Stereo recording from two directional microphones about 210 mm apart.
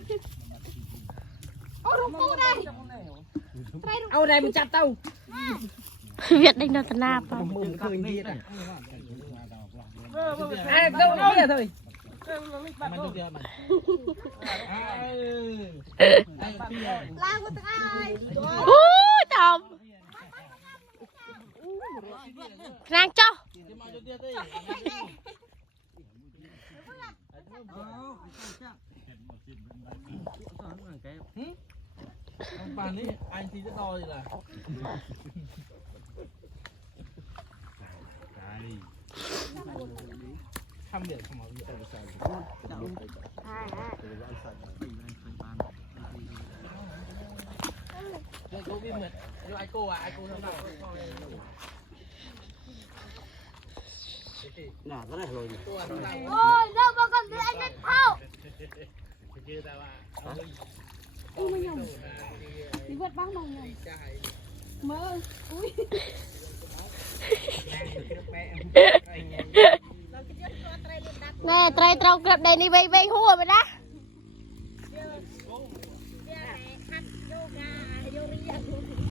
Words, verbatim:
Ô rung cô đây. Ô đây mình chặt tao. Việt đánh nó tận nạp à. Mồm khơi nhiệt à. À đâu đâu vậy thôi. Ui tôm. Rang cho. Ông bàn ấy, anh thì rất đo gì là không biết không biết tại sao rồi cô biết mệt rồi ai cô à ai cô không nào nào cái này rồi ôi đâu mà còn anh lên thao chưa ta ba ui mới nhầm đi vượt bao màu nhầm mơ ui nè trai trâu cặp đây đi bay bay hùa mà đó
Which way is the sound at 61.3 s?
45° left (ahead or behind).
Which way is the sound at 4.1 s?
45° left (ahead or behind).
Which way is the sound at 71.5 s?
20° left (ahead or behind).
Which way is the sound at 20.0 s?
Centre (ahead or behind).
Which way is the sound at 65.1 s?
5° left (ahead or behind).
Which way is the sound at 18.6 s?
Centre (ahead or behind).